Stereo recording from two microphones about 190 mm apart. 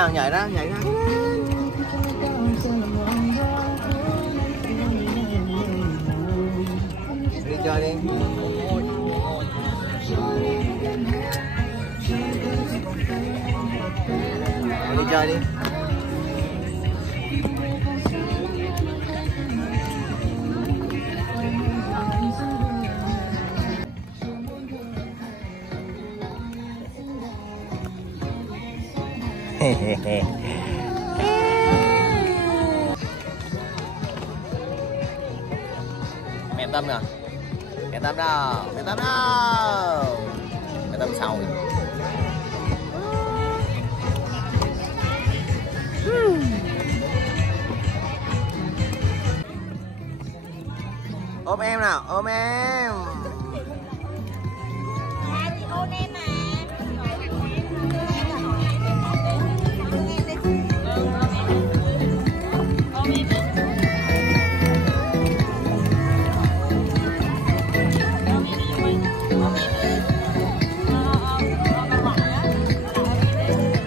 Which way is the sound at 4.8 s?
35° left (ahead or behind).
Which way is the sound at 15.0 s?
10° right (ahead or behind).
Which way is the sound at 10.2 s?
30° left (ahead or behind).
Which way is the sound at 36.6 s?
5° left (ahead or behind).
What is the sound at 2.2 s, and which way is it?
Music, 35° left (ahead or behind).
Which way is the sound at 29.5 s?
15° left (ahead or behind).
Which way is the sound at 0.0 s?
5° right (ahead or behind).